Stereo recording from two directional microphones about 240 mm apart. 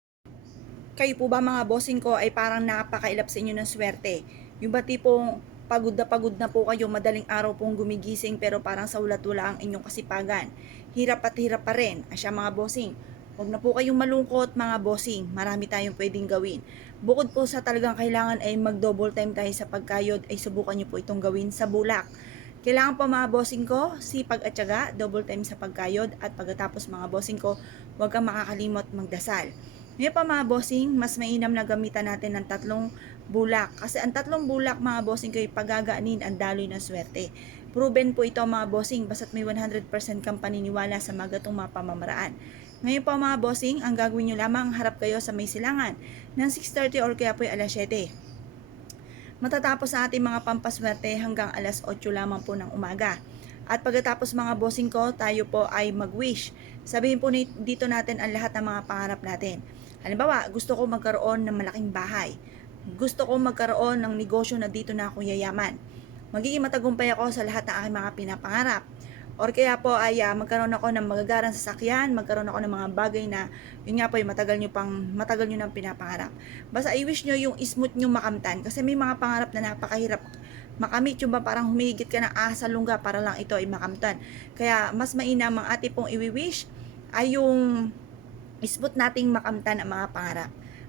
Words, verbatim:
Kayo po ba mga bossing ko ay parang napakailap sa inyo ng swerte? Yung ba tipong pagod na pagod na po kayo, madaling araw pong gumigising pero parang sa ulat-wala ang inyong kasipagan. Hirap at hirap pa rin. Asya mga bossing, huwag na po kayong malungkot mga bossing, marami tayong pwedeng gawin. Bukod po sa talagang kailangan ay mag-double time tayo sa pagkayod, ay subukan nyo po itong gawin sa bulak. Kailangan po mga bossing ko, sipag at tiyaga, double time sa pagkayod, at pagkatapos mga bossing ko, huwag kang makakalimot magdasal. Ngayon pa mga bossing, mas mainam na gamitan natin ng tatlong bulak. Kasi ang tatlong bulak mga bossing ko ay pagagaanin ang daloy ng swerte. Proven po ito mga bossing, basta't may one hundred percent kang paniniwala sa mga gatong mga pamamaraan. Ngayon pa mga bossing, ang gagawin nyo lamang, harap kayo sa may silangan ng six thirty or kaya po ay alas siyete. Matatapos sa ating mga pampaswerte hanggang alas otso lamang po ng umaga. At pagkatapos mga bossing ko, tayo po ay mag-wish. Sabihin po dito natin ang lahat ng mga pangarap natin. Halimbawa, gusto ko magkaroon ng malaking bahay. Gusto ko magkaroon ng negosyo na dito na ako yayaman. Magiging matagumpay ako sa lahat ng aking mga pinapangarap. Or kaya po ay uh, magkaroon ako ng magagarang sasakyan, magkaroon ako ng mga bagay na yun nga po ay matagal nyo pang matagal nyo nang pinapangarap. Basta i-wish nyo yung smooth nyo makamtan kasi may mga pangarap na napakahirap makamit, yung ba parang humigit ka ng asa lungga para lang ito ay makamtan. Kaya mas mainam ang ating pong i-wish ay yung smooth nating makamtan ang mga pangarap.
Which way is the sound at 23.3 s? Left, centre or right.
Centre.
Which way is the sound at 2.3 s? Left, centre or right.
Centre.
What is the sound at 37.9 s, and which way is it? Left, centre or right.
A woman's voice, centre.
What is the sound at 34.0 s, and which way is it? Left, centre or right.
A woman's voice, centre.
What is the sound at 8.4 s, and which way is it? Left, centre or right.
A woman's voice, centre.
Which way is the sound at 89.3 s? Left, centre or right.
Centre.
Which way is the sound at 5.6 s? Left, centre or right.
Centre.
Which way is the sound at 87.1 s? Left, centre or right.
Centre.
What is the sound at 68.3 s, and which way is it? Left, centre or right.
A woman's voice, centre.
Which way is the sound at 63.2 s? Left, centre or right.
Centre.